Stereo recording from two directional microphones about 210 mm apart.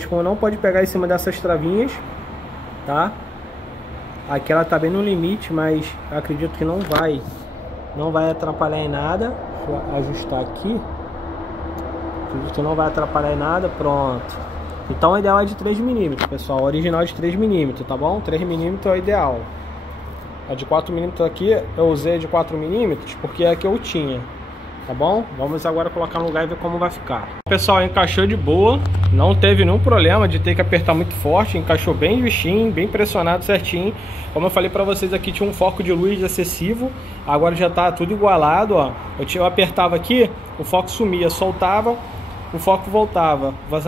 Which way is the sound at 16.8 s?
15° left (ahead or behind).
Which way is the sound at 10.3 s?
15° right (ahead or behind).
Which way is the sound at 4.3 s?
5° left (ahead or behind).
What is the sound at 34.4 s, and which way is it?
Speech, 5° right (ahead or behind).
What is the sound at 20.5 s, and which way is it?
Speech, 20° left (ahead or behind).